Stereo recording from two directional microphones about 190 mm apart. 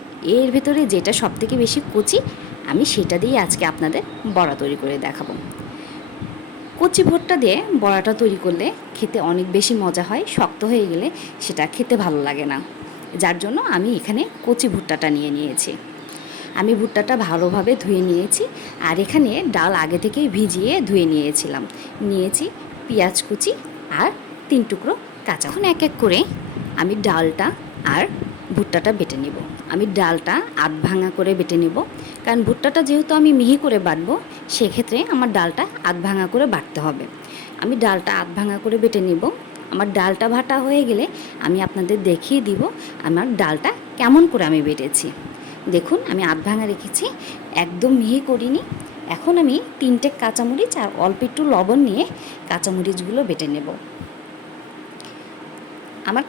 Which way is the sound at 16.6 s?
50° left (ahead or behind).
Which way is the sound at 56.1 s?
50° left (ahead or behind).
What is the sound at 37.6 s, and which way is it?
Speech, 50° left (ahead or behind).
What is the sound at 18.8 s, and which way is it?
A woman's voice, 50° left (ahead or behind).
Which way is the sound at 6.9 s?
50° left (ahead or behind).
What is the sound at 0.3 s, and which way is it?
Speech, 50° left (ahead or behind).